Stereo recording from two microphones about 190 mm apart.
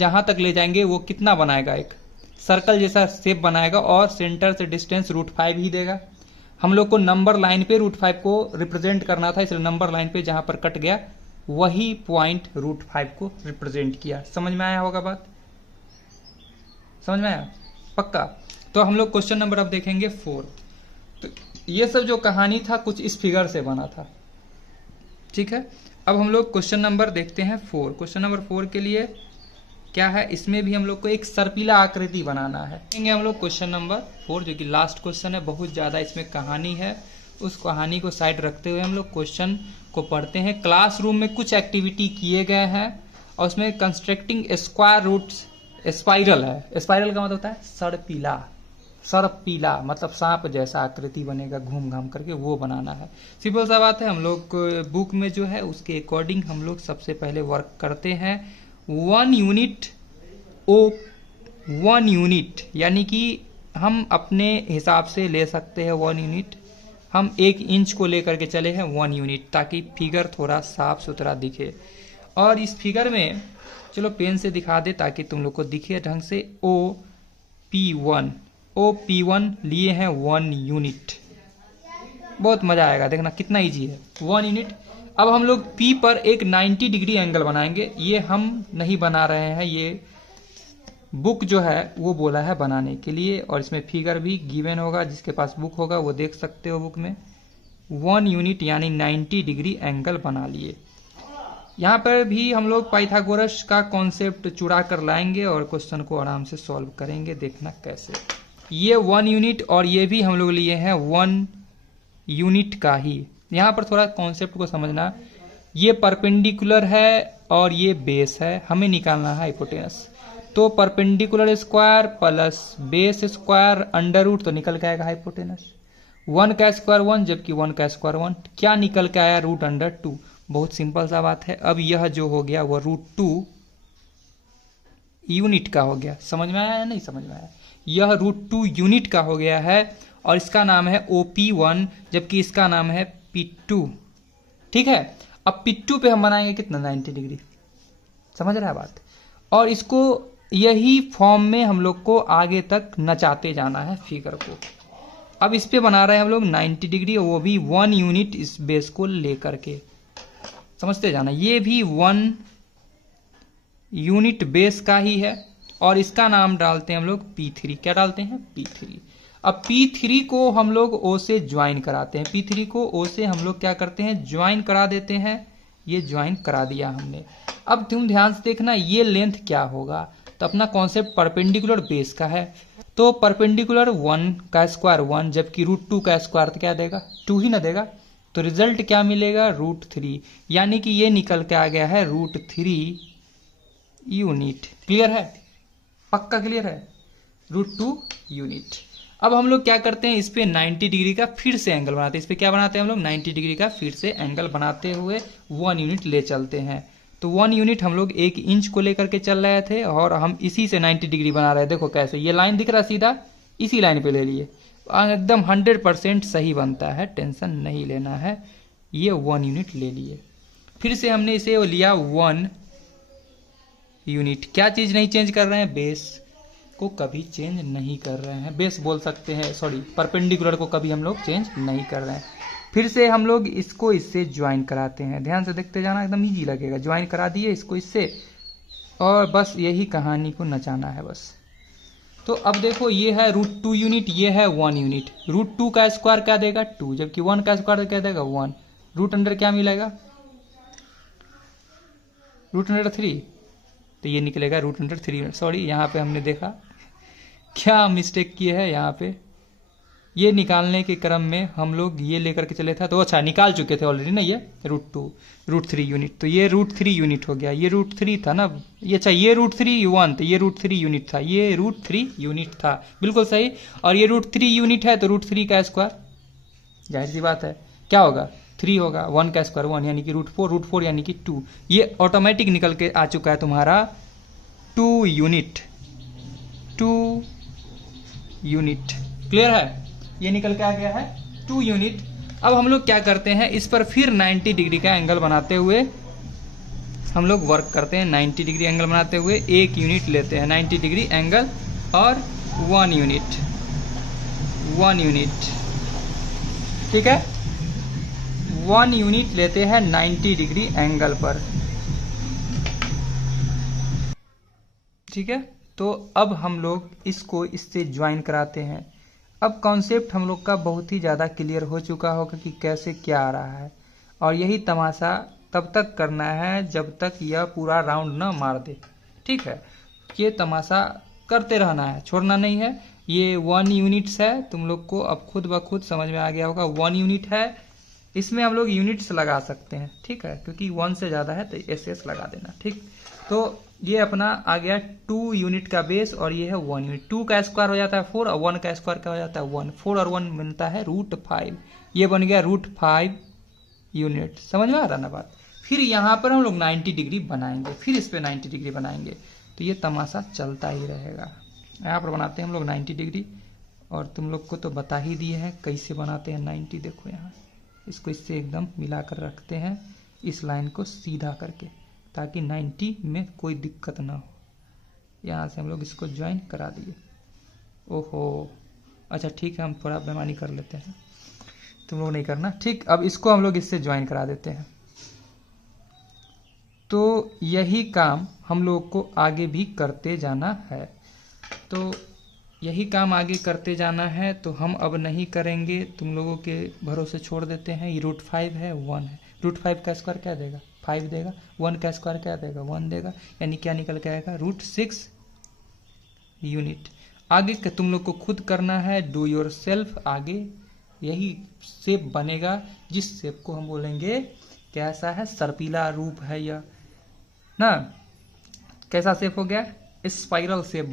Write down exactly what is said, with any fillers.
जहां तक ले जाएंगे वो कितना बनाएगा, एक सर्कल जैसा शेप बनाएगा और सेंटर से डिस्टेंस रूट फाइव ही देगा। हम लोग को नंबर लाइन पे रूट फाइव को रिप्रेजेंट करना था, इसलिए नंबर लाइन पे जहां पर कट गया वही पॉइंट रूट फाइव को रिप्रेजेंट किया। समझ में आया होगा बात, समझ में आया पक्का। तो हम लोग क्वेश्चन नंबर अब देखेंगे फोर। तो ये सब जो कहानी था कुछ इस फिगर से बना था, ठीक है। अब हम लोग क्वेश्चन नंबर देखते हैं फोर। क्वेश्चन नंबर फोर के लिए क्या है, इसमें भी हम लोग को एक सर्पिला आकृति बनाना है। हम लोग क्वेश्चन नंबर फोर जो कि लास्ट क्वेश्चन है, बहुत ज्यादा इसमें कहानी है, उस कहानी को साइड रखते हुए हम लोग क्वेश्चन को पढ़ते हैं। क्लासरूम में कुछ एक्टिविटी किए गए हैं और उसमें कंस्ट्रक्टिंग स्क्वायर रूट्स स्पाइरल है। स्पाइरल का मतलब होता है सर्पिला, सर्पिला मतलब सांप जैसा आकृति बनेगा घूम घाम करके, वो बनाना है। सिंपल सा बात है, हम लोग बुक में जो है उसके अकॉर्डिंग हम लोग सबसे पहले वर्क करते हैं। One unit O one unit यानी कि हम अपने हिसाब से ले सकते हैं वन यूनिट। हम एक इंच को लेकर के चले हैं वन यूनिट, ताकि फिगर थोड़ा साफ सुथरा दिखे। और इस फिगर में चलो पेन से दिखा दे ताकि तुम लोग को दिखे ढंग से। O P one O P one लिए हैं वन यूनिट। बहुत मजा आएगा, देखना कितना इजी है, वन यूनिट। अब हम लोग P पर एक नब्बे डिग्री एंगल बनाएंगे। ये हम नहीं बना रहे हैं, ये बुक जो है वो बोला है बनाने के लिए, और इसमें फिगर भी गिवन होगा। जिसके पास बुक होगा वो देख सकते हो बुक में। वन यूनिट यानी नब्बे डिग्री एंगल बना लिए। यहाँ पर भी हम लोग पाइथागोरस का कॉन्सेप्ट चुरा कर लाएंगे और क्वेश्चन को आराम से सॉल्व करेंगे, देखना कैसे। ये वन यूनिट और ये भी हम लोग लिए हैं वन यूनिट का ही। यहाँ पर थोड़ा कॉन्सेप्ट को समझना, ये परपेंडिकुलर है और ये बेस है, हमें निकालना है हाइपोटेनस। तो perpendicular square plus base square under root, तो निकल के आएगा हाइपोटेनस। वन का स्क्वायर वन, जबकि वन का स्क्वायर वन, क्या निकल के आया, रूट अंडर टू। बहुत सिंपल सा बात है। अब यह जो हो गया वो रूट टू यूनिट का हो गया। समझ में आया या नहीं समझ में आया? यह रूट टू यूनिट का हो गया है और इसका नाम है ओ पी वन, जबकि इसका नाम है पी टू, ठीक है। अब पी टू पे हम बनाएंगे कितना, नब्बे डिग्री। समझ रहा है बात? और इसको यही फॉर्म में हम लोग को आगे तक नचाते जाना है फिगर को। अब इस पे बना रहे हैं हम लोग नब्बे डिग्री, वो भी वन यूनिट इस बेस को लेकर के। समझते जाना, ये भी वन यूनिट बेस का ही है और इसका नाम डालते हैं हम लोग पी थ्री। क्या डालते हैं, पी थ्री। अब पी थ्री को हम लोग O से ज्वाइन कराते हैं। पी थ्री को O से हम लोग क्या करते हैं, ज्वाइन करा देते हैं। ये ज्वाइन करा दिया हमने। अब तुम ध्यान से देखना ये लेंथ क्या होगा। तो अपना कॉन्सेप्ट परपेंडिकुलर बेस का है, तो परपेंडिकुलर वन का स्क्वायर वन, जबकि रूट टू का स्क्वायर तो क्या देगा, टू ही ना देगा। तो रिजल्ट क्या मिलेगा, रूट थ्री, यानी कि ये निकल के आ गया है रूट थ्री यूनिट। क्लियर है, पक्का क्लियर है, रूट टू यूनिट। अब हम लोग क्या करते हैं, इस पे नब्बे डिग्री का फिर से एंगल बनाते हैं। इस पे क्या बनाते हैं हम लोग, नब्बे डिग्री का फिर से एंगल बनाते हुए वन यूनिट ले चलते हैं। तो वन यूनिट हम लोग एक इंच को लेकर के चल रहे थे और हम इसी से नब्बे डिग्री बना रहे हैं। देखो कैसे, ये लाइन दिख रहा सीधा, इसी लाइन पे ले लिए, एकदम हंड्रेड परसेंट सही बनता है, टेंशन नहीं लेना है। ये वन यूनिट ले लिए, फिर से हमने इसे लिया वन यूनिट। क्या चीज़ नहीं चेंज कर रहे हैं? बेस को कभी चेंज नहीं कर रहे हैं। बेस बोल सकते हैं, सॉरी परपेंडिकुलर को कभी हम लोग चेंज नहीं कर रहे हैं। फिर से हम लोग इसको इससे ज्वाइन कराते हैं। ध्यान से देखते जाना, एकदम इजी लगेगा। ज्वाइन करा दिए इसको इससे, और बस यही कहानी को नचाना है बस। तो अब देखो ये है रूट टू यूनिट, ये है वन यूनिट। रूट टू का स्क्वायर क्या देगा? टू, जबकि वन का स्क्वायर क्या देगा? वन। रूट अंडर क्या मिलेगा? रूट अंडर थ्री, तो ये निकलेगा root under three unit. Sorry यहाँ पे हमने देखा क्या मिस्टेक किए है यहाँ पे। ये निकालने के क्रम में हम लोग ये लेकर के चले थे, तो अच्छा निकाल चुके थे ऑलरेडी ना ये root two root three unit. तो ये रूट थ्री यूनिट हो गया, ये रूट थ्री था ना ये। अच्छा ये रूट थ्री वन, तो ये रूट थ्री यूनिट था, ये रूट थ्री यूनिट था, बिल्कुल सही। और ये रूट थ्री यूनिट है, तो रूट थ्री का स्क्वायर, जाहिर सी बात है क्या होगा? थ्री होगा। वन का स्क्वायर वन, यानी कि रूट फोर, रूट फोर यानी कि टू। ये ऑटोमेटिक निकल के आ चुका है तुम्हारा two unit, two unit. Clear है? ये निकल के आ गया है टू यूनिट। अब हम लोग क्या करते हैं, इस पर फिर नाइन्टी डिग्री का एंगल बनाते हुए हम लोग वर्क करते हैं। नाइन्टी डिग्री एंगल बनाते हुए एक यूनिट लेते हैं, नाइन्टी डिग्री एंगल, और वन यूनिट, वन यूनिट, ठीक है। वन यूनिट लेते हैं नाइन्टी डिग्री एंगल पर, ठीक है। तो अब हम लोग इसको इससे ज्वाइन कराते हैं। अब कॉन्सेप्ट हम लोग का बहुत ही ज़्यादा क्लियर हो चुका होगा कि कैसे क्या आ रहा है, और यही तमाशा तब तक करना है जब तक यह पूरा राउंड ना मार दे, ठीक है। ये तमाशा करते रहना है, छोड़ना नहीं है। ये वन यूनिट्स है, तुम लोग को अब खुद ब खुद समझ में आ गया होगा। वन यूनिट है, इसमें हम लोग यूनिट्स लगा सकते हैं, ठीक है, क्योंकि वन से ज़्यादा है तो एस एस लगा देना, ठीक। तो ये अपना आ गया टू यूनिट का बेस, और ये है वन यूनिट। टू का स्क्वायर हो जाता है फोर, और वन का स्क्वायर क्या हो जाता है? वन। फोर और वन मिलता है रूट फाइव, ये बन गया रूट फाइव यूनिट। समझ में आ रहा ना बात? फिर यहाँ पर हम लोग नाइन्टी डिग्री बनाएंगे, फिर इस पे नाइन्टी डिग्री बनाएंगे, तो ये तमाशा चलता ही रहेगा। यहाँ पर बनाते हैं हम लोग नाइन्टी डिग्री, और तुम लोग को तो बता ही दिए हैं कैसे बनाते हैं नाइन्टी। देखो यहाँ इसको इससे एकदम मिला कर रखते हैं, इस लाइन को सीधा करके, ताकि नाइन्टी में कोई दिक्कत ना हो। यहाँ से हम लोग इसको ज्वाइन करा दिए। ओहो अच्छा ठीक है, हम थोड़ा बेईमानी कर लेते हैं, तुम लोग नहीं करना, ठीक। अब इसको हम लोग इससे ज्वाइन करा देते हैं। तो यही काम हम लोग को आगे भी करते जाना है। तो यही काम आगे करते जाना है, तो हम अब नहीं करेंगे, तुम लोगों के भरोसे छोड़ देते हैं। ये रूट फाइव है, वन है। रूट फाइव का स्क्वायर क्या देगा? फाइव देगा। वन का स्क्वायर क्या देगा? वन देगा। यानी क्या निकल के आएगा? Root six unit. आगे का तुम लोग को खुद करना है, डू योर सेल्फ। आगे यही शेप बनेगा, जिस शेप को हम बोलेंगे कैसा है, सर्पिला रूप है यह ना। कैसा शेप हो गया? Spiral shape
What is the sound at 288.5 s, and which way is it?
Speech, 40° left (ahead or behind).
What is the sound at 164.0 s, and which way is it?
Speech, 45° left (ahead or behind).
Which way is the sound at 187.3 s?
20° left (ahead or behind).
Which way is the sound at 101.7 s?
35° left (ahead or behind).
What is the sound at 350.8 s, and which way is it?
A man's voice, 30° left (ahead or behind).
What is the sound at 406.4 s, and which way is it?
Speech, 40° left (ahead or behind).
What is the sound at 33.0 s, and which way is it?
Speech, 35° left (ahead or behind).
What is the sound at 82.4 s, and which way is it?
Speech, 40° left (ahead or behind).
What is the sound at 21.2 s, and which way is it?
A man's voice, 30° left (ahead or behind).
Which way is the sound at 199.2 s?
30° left (ahead or behind).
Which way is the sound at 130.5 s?
45° left (ahead or behind).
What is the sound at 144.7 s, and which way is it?
Speech, 30° left (ahead or behind).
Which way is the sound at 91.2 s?
30° left (ahead or behind).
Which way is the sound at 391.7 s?
25° left (ahead or behind).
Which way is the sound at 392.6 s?
35° left (ahead or behind).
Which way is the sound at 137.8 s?
30° left (ahead or behind).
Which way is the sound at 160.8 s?
35° left (ahead or behind).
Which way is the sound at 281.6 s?
40° left (ahead or behind).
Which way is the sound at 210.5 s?
35° left (ahead or behind).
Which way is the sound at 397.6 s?
40° left (ahead or behind).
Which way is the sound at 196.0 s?
15° left (ahead or behind).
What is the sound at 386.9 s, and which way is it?
Speech, 20° left (ahead or behind).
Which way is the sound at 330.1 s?
30° left (ahead or behind).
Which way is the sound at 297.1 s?
45° left (ahead or behind).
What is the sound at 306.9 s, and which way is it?
Speech, 15° left (ahead or behind).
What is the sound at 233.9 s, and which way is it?
Speech, 15° left (ahead or behind).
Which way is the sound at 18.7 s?
35° left (ahead or behind).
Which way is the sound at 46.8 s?
15° left (ahead or behind).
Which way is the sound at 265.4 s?
50° left (ahead or behind).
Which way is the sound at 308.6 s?
10° left (ahead or behind).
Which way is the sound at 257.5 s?
35° left (ahead or behind).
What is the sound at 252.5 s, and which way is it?
Speech, 25° left (ahead or behind).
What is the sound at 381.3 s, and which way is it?
Speech, 10° left (ahead or behind).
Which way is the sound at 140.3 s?
45° left (ahead or behind).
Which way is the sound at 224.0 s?
60° left (ahead or behind).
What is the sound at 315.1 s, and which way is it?
Speech, 5° left (ahead or behind).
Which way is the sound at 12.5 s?
15° left (ahead or behind).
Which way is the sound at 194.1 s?
35° left (ahead or behind).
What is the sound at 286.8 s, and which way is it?
Speech, 45° left (ahead or behind).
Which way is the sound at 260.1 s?
35° left (ahead or behind).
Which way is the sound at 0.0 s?
35° left (ahead or behind).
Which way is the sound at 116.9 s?
35° left (ahead or behind).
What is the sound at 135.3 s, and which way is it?
Speech, 50° left (ahead or behind).